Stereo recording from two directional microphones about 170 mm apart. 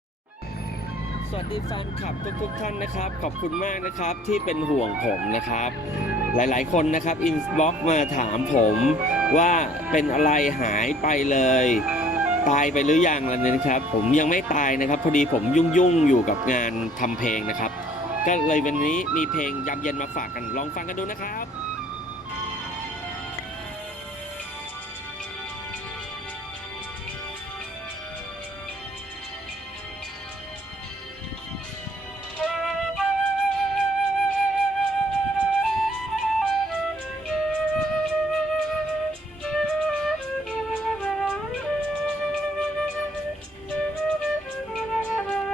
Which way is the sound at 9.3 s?
45° left (ahead or behind).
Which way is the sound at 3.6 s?
45° left (ahead or behind).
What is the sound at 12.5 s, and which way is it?
Speech, 45° left (ahead or behind).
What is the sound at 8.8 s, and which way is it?
Speech, 5° right (ahead or behind).